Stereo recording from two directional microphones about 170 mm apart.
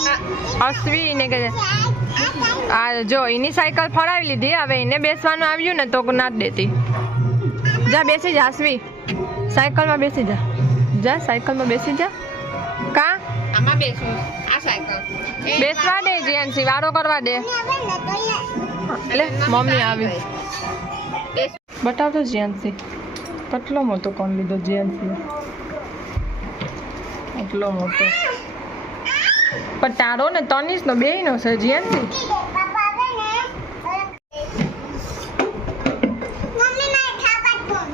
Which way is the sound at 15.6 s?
10° left (ahead or behind).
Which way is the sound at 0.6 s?
15° left (ahead or behind).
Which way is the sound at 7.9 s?
15° right (ahead or behind).